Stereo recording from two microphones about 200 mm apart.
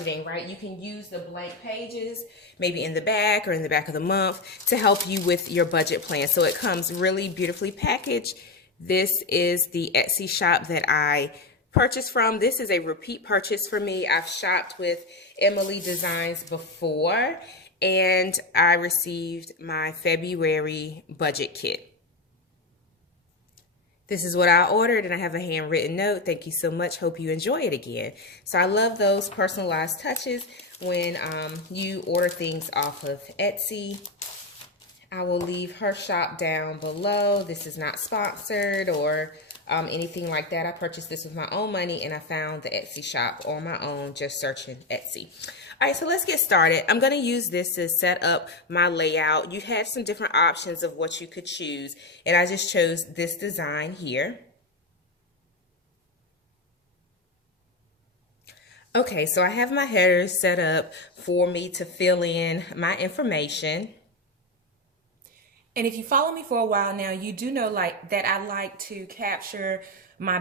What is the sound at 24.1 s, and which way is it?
Speech, 50° left (ahead or behind).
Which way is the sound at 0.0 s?
60° left (ahead or behind).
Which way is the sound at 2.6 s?
55° left (ahead or behind).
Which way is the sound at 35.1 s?
60° left (ahead or behind).